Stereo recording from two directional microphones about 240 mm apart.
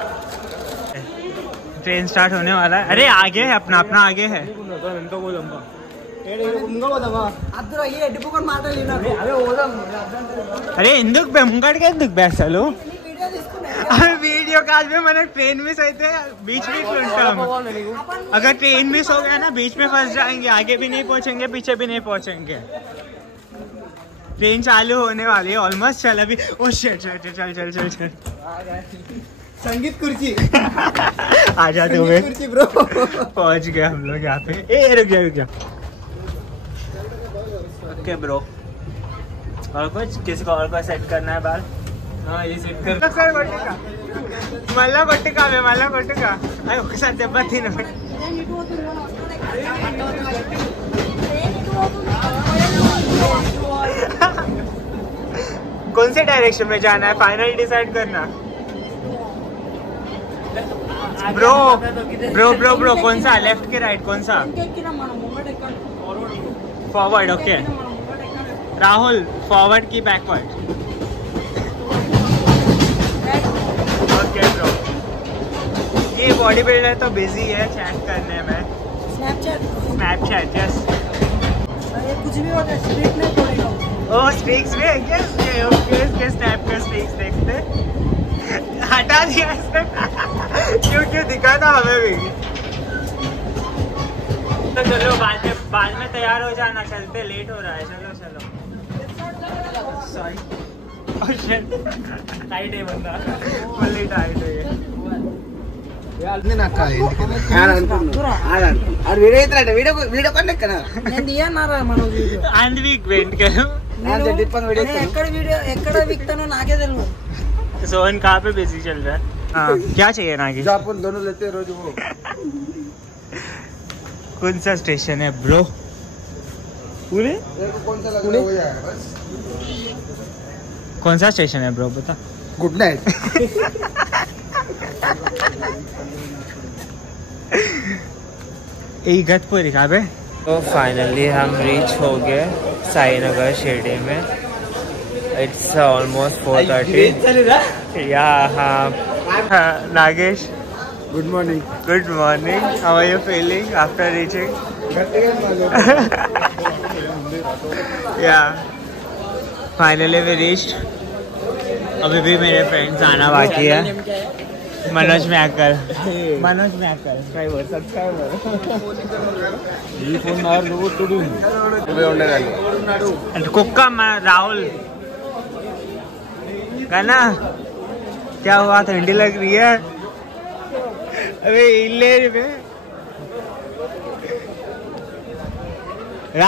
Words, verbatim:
Train start होने वाला है। अरे आगे है अपना अपना आगे है। अरे इंदुक बे मुंगड़ के इंदुक बे అసలు वीडियो काल में मैंने ट्रेन मिस हुई थे बीच में अगर ट्रेन मिस हो गया ना बीच में फंस जाएंगे आगे भी नहीं पहुंचेंगे पीछे भी नहीं पहुंचेंगे। ट्रेन चालू होने वाली है ऑलमोस्ट। चल अभी ओ शिट शिट चल चल चल चल संगीत कुर्सी आजा तू कुर्सी ब्रो। पहुंच गए हम लोग यहाँ पे। ए रुक जा रुक जा। ओके ब्रो और कुछ किसी को और को सेट करना है बाल। हाँ ये सेट कर सर కొట్టుका మళ్ళా కొట్టుका మే మళ్ళా కొట్టుका అయ్య ఒకసారి దెబ్బ తిన कौन से डायरेक्शन में जाना है फाइनल डिसाइड करना। ब्रो ब्रो ब्रो ब्रो कौन सा लेफ्ट के राइट कौन सा फॉरवर्ड। ओके राहुल फॉरवर्ड की बैकवर्ड। ओके ब्रो ये बॉडी बिल्डर तो बिजी है चैट करने में। स्नैपचैट स्नैपचैट यस कुछ भी होगा स्ट्रीक में पड़ेगा। ओ स्ट्रीक्स में यस ये ओके इसके स्नैप का स्ट्रीक्स देखते हटा दिया इसने क्यों क्यों दिखा था हमें भी। तो चलो बाद में बाद में तैयार हो जाना चलते लेट हो रहा है। चलो चलो सॉरी टाइट है बंदा फुल्ली टाइट है ये यार नाका यार यार और वीडियो इतना वीडियो वीडियो करने का ना నేను దియానారా మన వీడియో అండ్ వీక్ వెంట్ కరు నేను డిప్పన్ వీడియో ఎక్కడ వీడియో ఎక్కడ విక్తానో నాకే తెలుసు। सोहन कहाँ पे बिजी चल रहा है। हाँ क्या चाहिए ना कि अपन दोनों लेते हैं रोज वो कौन सा स्टेशन है ब्रो पूरे कौन सा लग रहा है वो जाएगा बस। कौन सा स्टेशन है ब्रो बता। गुड नाइट इगतपुरी कहाँ पे। तो फाइनली हम रीच हो गए साईनगर शिरडी में। It's almost four thirty. या हाँ Nagesh good morning. Good morning how are you feeling after reaching. या फाइनली वी रीच्ड। अभी भी मेरे फ्रेंड्स आना बाकी है। मनोज मैकर मनोज मैकर सब्सक्राइबर सब्सक्राइबर कुक्का राहुल कहना क्या हुआ ठंडी लग रही है। अबे इले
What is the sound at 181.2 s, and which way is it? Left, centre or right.
A man's voice, left.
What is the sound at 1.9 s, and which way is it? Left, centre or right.
Speech, centre.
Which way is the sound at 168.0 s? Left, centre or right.
Centre.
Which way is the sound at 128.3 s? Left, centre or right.
Centre.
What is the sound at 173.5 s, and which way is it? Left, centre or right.
A man's voice, centre.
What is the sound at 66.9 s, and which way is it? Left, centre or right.
Speech, centre.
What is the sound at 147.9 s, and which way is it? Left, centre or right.
Speech, centre.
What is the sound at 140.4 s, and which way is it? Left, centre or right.
Speech, centre.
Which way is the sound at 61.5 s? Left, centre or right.
Centre.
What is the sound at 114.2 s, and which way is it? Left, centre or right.
Speech, centre.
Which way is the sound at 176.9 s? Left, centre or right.
Centre.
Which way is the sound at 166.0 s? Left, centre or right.
Left.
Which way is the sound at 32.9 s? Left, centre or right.
Centre.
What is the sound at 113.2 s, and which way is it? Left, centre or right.
Speech, centre.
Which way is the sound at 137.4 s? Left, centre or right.
Centre.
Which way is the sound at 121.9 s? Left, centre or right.
Centre.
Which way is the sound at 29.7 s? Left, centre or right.
Centre.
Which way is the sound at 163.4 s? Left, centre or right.
Centre.